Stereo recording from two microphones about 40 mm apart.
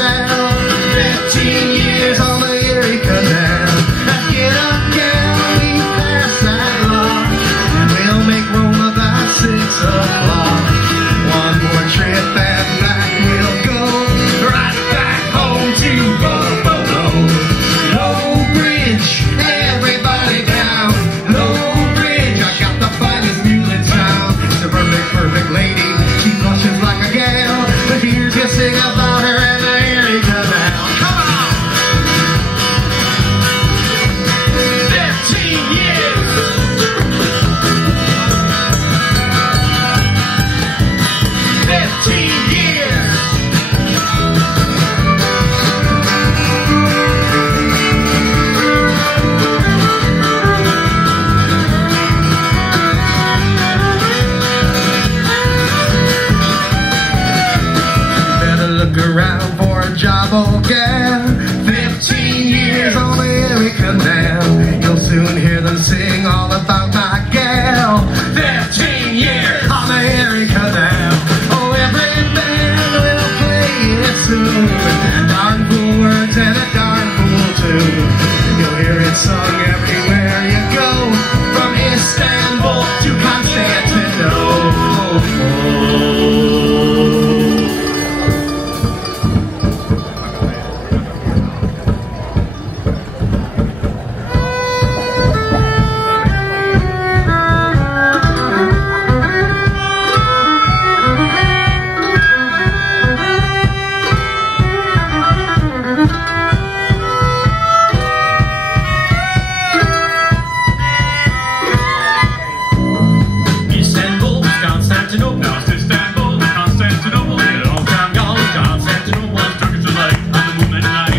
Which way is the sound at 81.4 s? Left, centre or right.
Right.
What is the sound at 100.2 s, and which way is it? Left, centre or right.
Organ, left.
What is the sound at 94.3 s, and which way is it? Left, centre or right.
Music, right.